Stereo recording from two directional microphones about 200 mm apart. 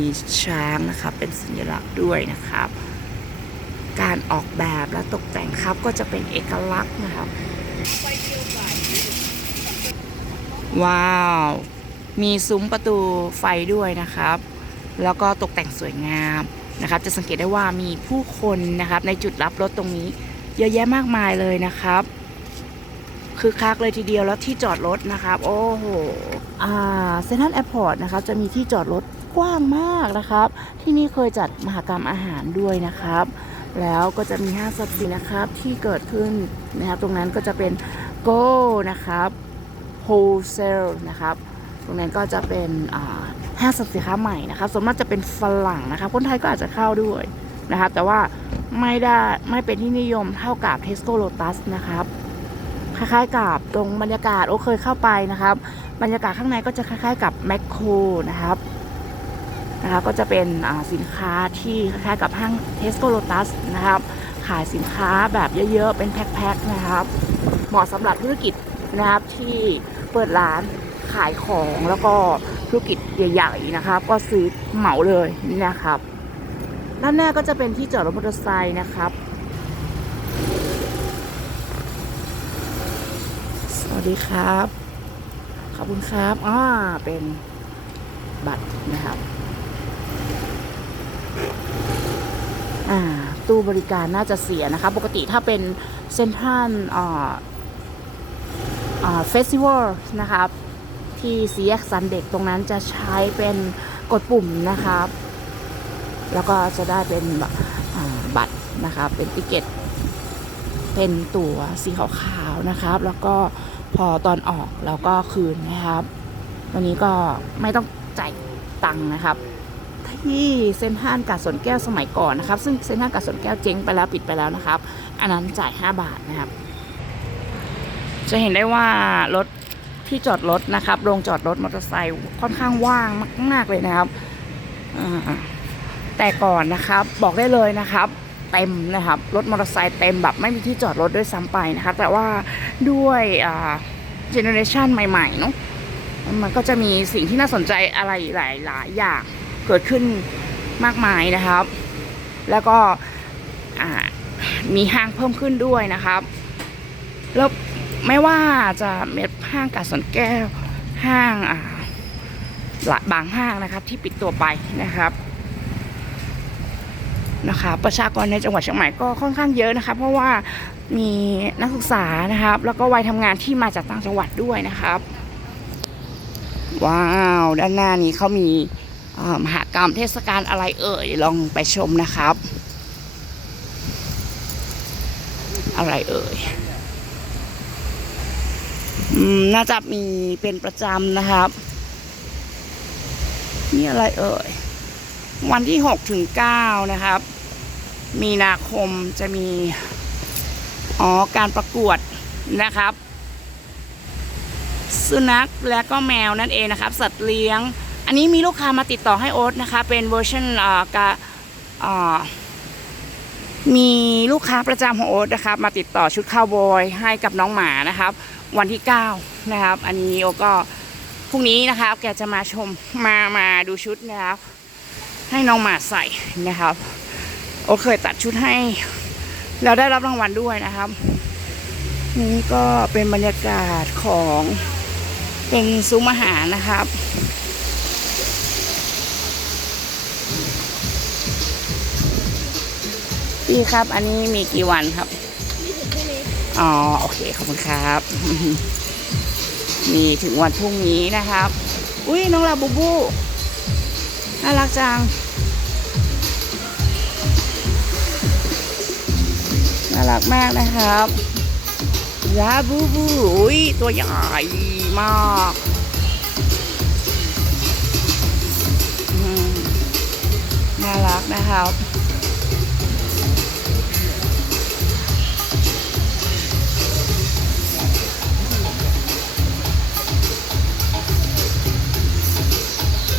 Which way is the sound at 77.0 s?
15° right (ahead or behind).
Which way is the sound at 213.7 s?
20° left (ahead or behind).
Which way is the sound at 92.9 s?
15° right (ahead or behind).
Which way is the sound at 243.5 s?
15° left (ahead or behind).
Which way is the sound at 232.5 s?
10° left (ahead or behind).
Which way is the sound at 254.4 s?
5° left (ahead or behind).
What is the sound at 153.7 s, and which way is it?
Quack, 10° left (ahead or behind).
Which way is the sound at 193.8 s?
15° left (ahead or behind).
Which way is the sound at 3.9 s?
5° right (ahead or behind).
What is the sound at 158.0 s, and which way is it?
Speech, 5° left (ahead or behind).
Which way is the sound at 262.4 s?
10° right (ahead or behind).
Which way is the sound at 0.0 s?
5° left (ahead or behind).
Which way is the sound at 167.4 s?
Centre (ahead or behind).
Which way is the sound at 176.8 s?
Centre (ahead or behind).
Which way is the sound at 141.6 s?
10° left (ahead or behind).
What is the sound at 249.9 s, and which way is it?
A woman's voice, 15° left (ahead or behind).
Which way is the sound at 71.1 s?
15° right (ahead or behind).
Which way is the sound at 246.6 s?
5° right (ahead or behind).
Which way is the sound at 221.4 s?
Centre (ahead or behind).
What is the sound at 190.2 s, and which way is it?
Speech, 15° left (ahead or behind).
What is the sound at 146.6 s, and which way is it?
Speech, 15° left (ahead or behind).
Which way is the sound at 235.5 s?
30° left (ahead or behind).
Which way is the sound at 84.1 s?
25° right (ahead or behind).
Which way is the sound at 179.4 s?
5° left (ahead or behind).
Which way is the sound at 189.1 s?
10° left (ahead or behind).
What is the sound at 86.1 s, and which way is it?
A woman's voice, 20° right (ahead or behind).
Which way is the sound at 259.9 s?
15° left (ahead or behind).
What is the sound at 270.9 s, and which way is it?
Speech, 5° right (ahead or behind).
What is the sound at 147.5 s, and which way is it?
Speech, centre (ahead or behind).